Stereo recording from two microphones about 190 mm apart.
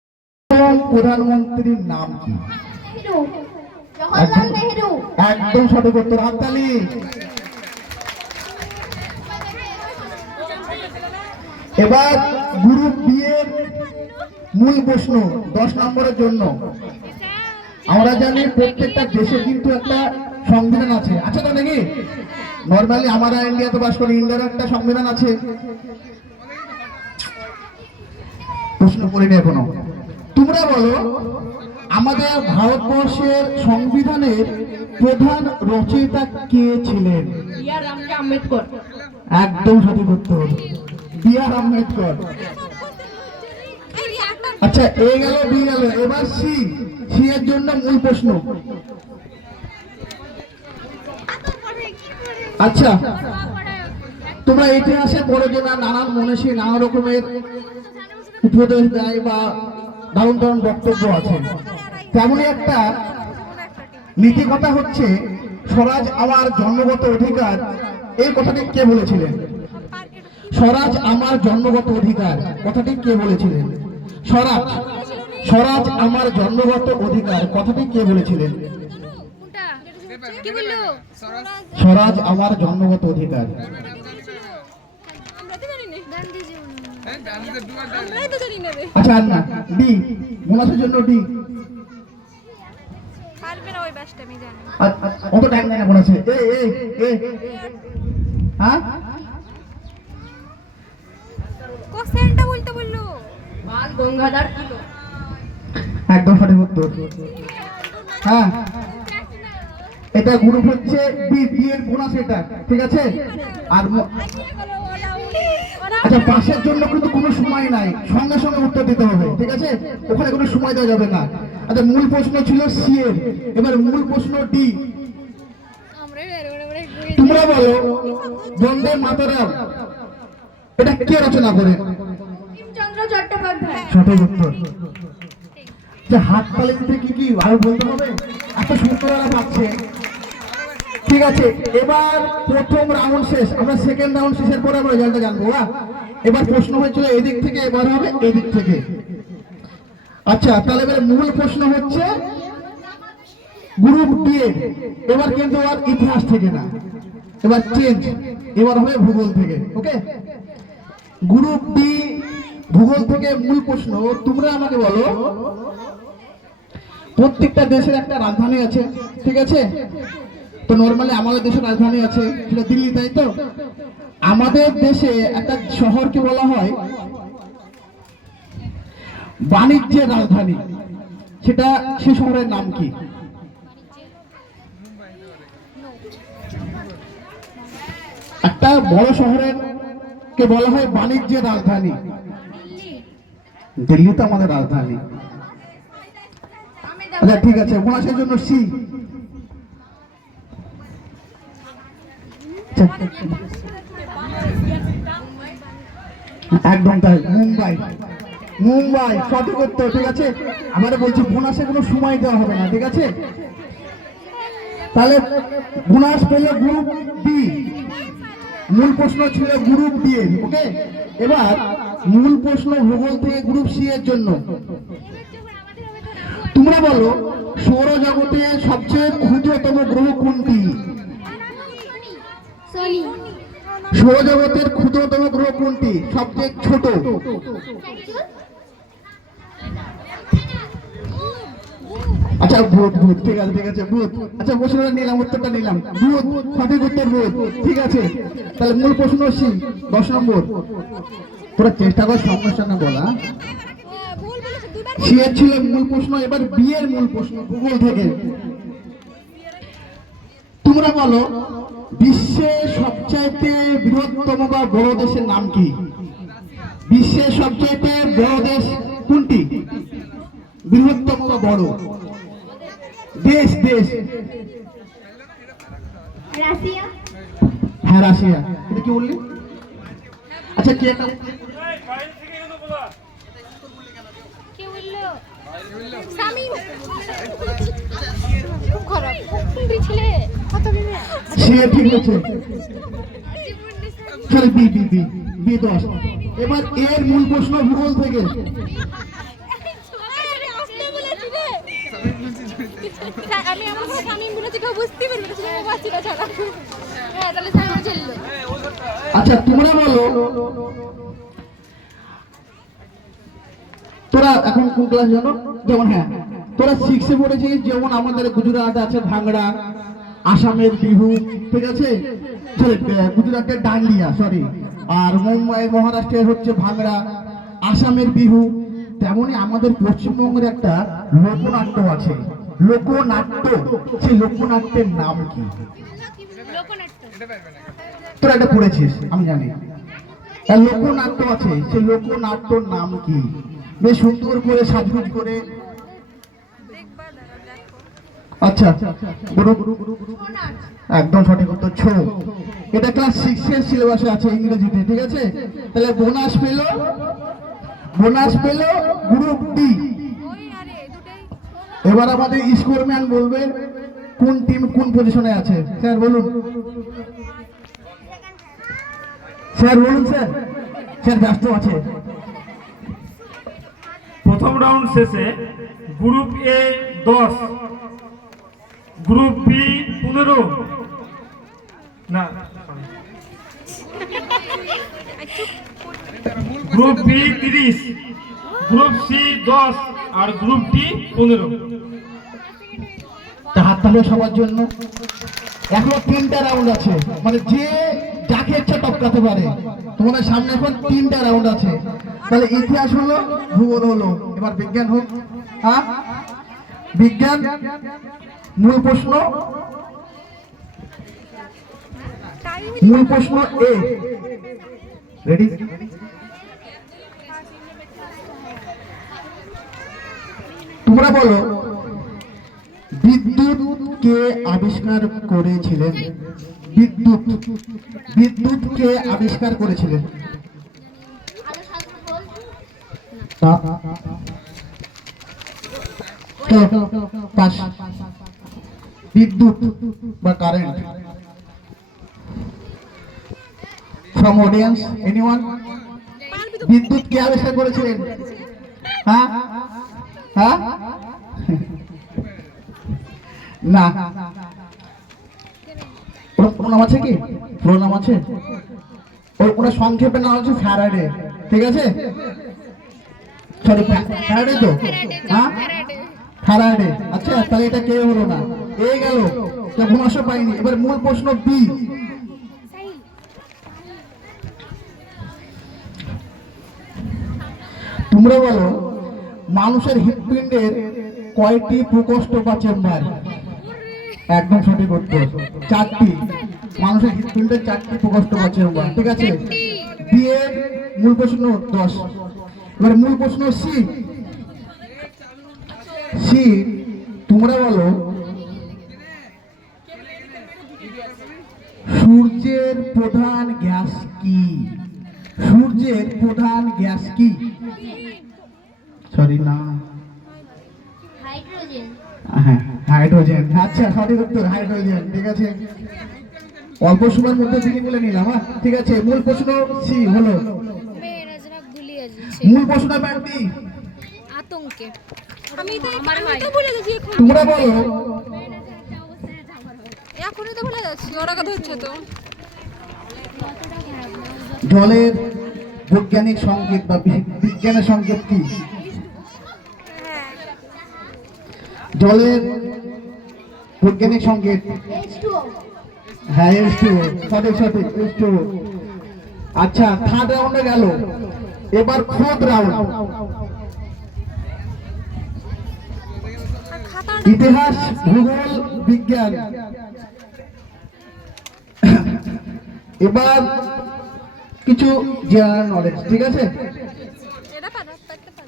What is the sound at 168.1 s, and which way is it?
A man's voice, 30° right (ahead or behind).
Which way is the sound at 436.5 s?
30° right (ahead or behind).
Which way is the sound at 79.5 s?
55° left (ahead or behind).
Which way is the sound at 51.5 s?
60° left (ahead or behind).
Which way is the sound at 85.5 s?
30° left (ahead or behind).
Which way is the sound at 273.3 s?
35° right (ahead or behind).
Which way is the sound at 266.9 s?
35° right (ahead or behind).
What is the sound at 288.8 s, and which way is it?
Speech, 20° left (ahead or behind).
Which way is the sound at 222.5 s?
60° left (ahead or behind).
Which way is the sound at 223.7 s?
30° right (ahead or behind).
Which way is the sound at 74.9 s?
30° left (ahead or behind).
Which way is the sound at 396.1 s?
35° right (ahead or behind).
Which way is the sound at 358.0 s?
50° right (ahead or behind).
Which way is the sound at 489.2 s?
50° left (ahead or behind).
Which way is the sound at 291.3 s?
45° right (ahead or behind).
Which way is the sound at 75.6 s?
35° right (ahead or behind).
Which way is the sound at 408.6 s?
30° right (ahead or behind).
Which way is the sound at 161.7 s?
30° right (ahead or behind).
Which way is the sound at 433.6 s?
50° left (ahead or behind).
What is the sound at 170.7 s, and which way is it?
A man's voice, 30° right (ahead or behind).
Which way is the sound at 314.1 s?
30° right (ahead or behind).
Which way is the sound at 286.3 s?
20° left (ahead or behind).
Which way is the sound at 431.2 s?
55° left (ahead or behind).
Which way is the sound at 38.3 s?
30° right (ahead or behind).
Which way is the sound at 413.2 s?
30° right (ahead or behind).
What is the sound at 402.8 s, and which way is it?
A man's voice, 25° right (ahead or behind).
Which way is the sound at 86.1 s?
50° left (ahead or behind).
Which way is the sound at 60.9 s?
20° left (ahead or behind).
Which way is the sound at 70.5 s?
30° right (ahead or behind).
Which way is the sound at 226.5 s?
30° right (ahead or behind).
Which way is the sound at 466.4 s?
30° right (ahead or behind).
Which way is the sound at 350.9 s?
20° right (ahead or behind).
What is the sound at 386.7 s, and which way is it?
A man's voice, 60° left (ahead or behind).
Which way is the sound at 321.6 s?
35° right (ahead or behind).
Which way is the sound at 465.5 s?
45° left (ahead or behind).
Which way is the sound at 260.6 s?
30° right (ahead or behind).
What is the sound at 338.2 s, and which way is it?
A man's voice, 35° right (ahead or behind).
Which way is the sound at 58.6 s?
30° right (ahead or behind).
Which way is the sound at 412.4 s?
15° left (ahead or behind).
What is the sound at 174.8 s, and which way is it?
A man's voice, 30° right (ahead or behind).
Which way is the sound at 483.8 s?
50° left (ahead or behind).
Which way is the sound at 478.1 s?
30° right (ahead or behind).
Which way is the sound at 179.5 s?
30° right (ahead or behind).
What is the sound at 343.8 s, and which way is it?
A man's voice, 30° right (ahead or behind).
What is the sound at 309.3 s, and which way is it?
A man's voice, 30° right (ahead or behind).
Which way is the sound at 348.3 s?
25° right (ahead or behind).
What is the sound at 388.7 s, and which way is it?
A man's voice, 30° right (ahead or behind).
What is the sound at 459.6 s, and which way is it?
A man's voice, 30° right (ahead or behind).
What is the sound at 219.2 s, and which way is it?
A man's voice, 55° left (ahead or behind).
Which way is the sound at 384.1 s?
35° left (ahead or behind).